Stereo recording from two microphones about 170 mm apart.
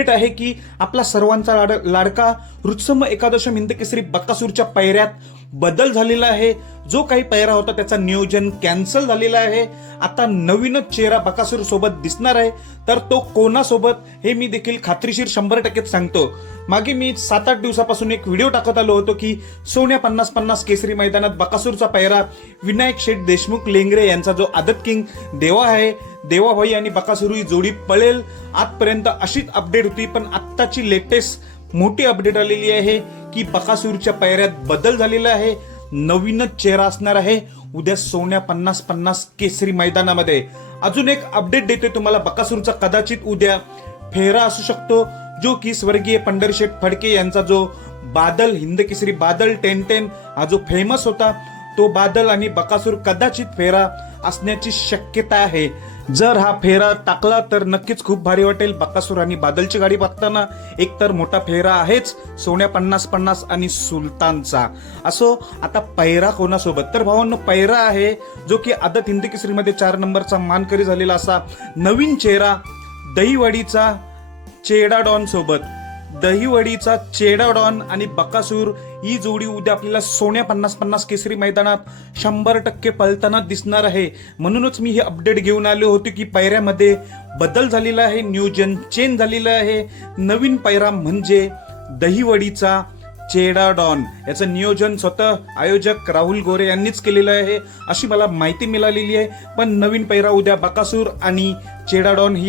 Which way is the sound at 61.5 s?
60° left (ahead or behind).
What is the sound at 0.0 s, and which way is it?
Speech, 50° left (ahead or behind).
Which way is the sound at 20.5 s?
50° left (ahead or behind).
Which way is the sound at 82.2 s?
60° left (ahead or behind).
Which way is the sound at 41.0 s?
50° left (ahead or behind).